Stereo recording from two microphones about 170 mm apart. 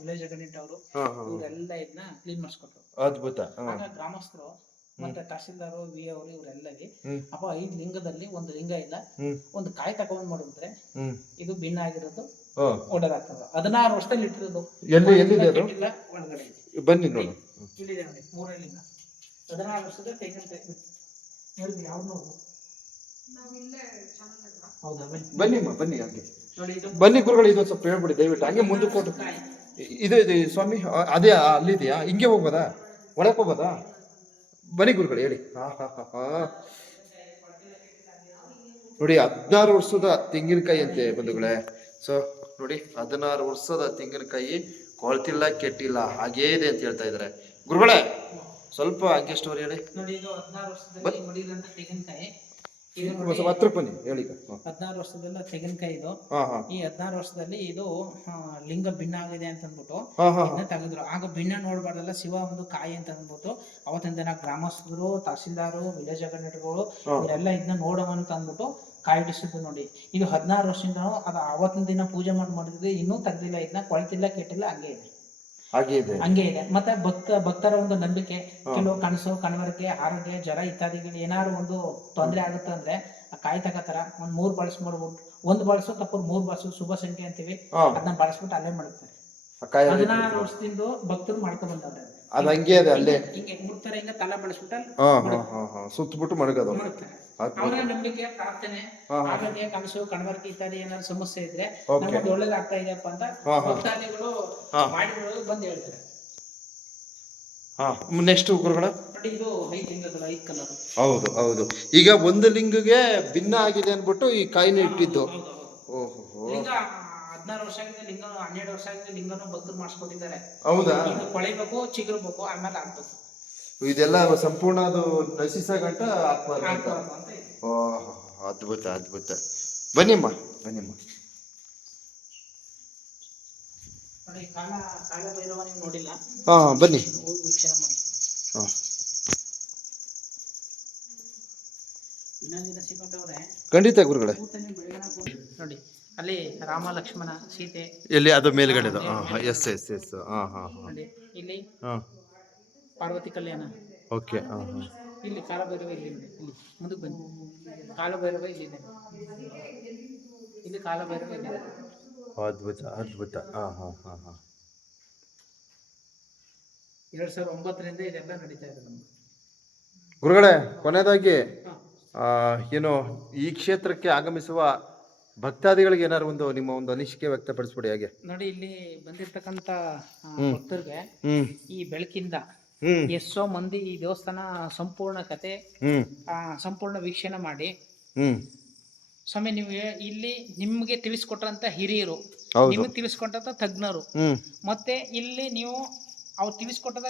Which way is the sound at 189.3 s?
65° right (ahead or behind).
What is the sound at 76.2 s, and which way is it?
Speech, 30° left (ahead or behind).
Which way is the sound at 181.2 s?
50° left (ahead or behind).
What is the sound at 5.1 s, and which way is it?
Speech, 25° left (ahead or behind).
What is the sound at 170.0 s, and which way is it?
Speech, 10° left (ahead or behind).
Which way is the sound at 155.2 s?
25° left (ahead or behind).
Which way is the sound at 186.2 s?
Centre (ahead or behind).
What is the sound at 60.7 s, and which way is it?
A man's voice, 55° left (ahead or behind).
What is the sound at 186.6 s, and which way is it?
Speech, 15° right (ahead or behind).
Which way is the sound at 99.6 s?
40° left (ahead or behind).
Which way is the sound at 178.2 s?
55° left (ahead or behind).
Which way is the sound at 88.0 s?
25° left (ahead or behind).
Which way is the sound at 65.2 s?
40° left (ahead or behind).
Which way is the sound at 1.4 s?
25° left (ahead or behind).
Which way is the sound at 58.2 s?
55° left (ahead or behind).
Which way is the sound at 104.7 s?
Centre (ahead or behind).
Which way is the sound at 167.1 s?
70° right (ahead or behind).